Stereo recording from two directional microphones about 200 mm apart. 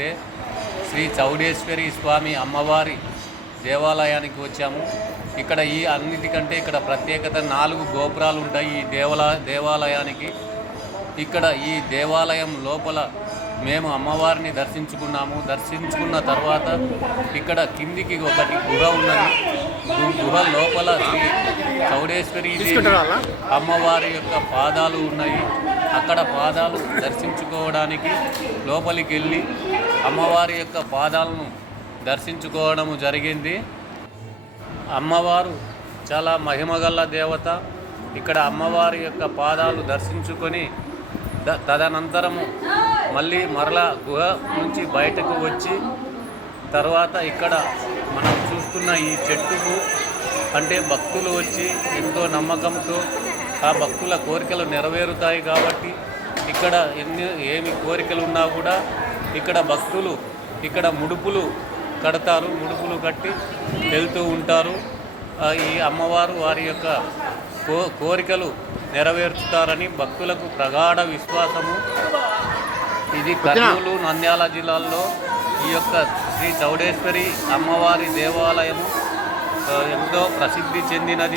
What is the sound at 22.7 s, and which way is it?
Speech, 20° left (ahead or behind).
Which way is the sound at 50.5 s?
5° right (ahead or behind).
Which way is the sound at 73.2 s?
Centre (ahead or behind).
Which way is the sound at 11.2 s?
5° right (ahead or behind).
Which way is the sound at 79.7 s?
5° right (ahead or behind).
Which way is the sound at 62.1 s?
5° right (ahead or behind).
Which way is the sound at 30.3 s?
Centre (ahead or behind).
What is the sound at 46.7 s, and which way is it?
A man's voice, 10° right (ahead or behind).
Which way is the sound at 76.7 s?
Centre (ahead or behind).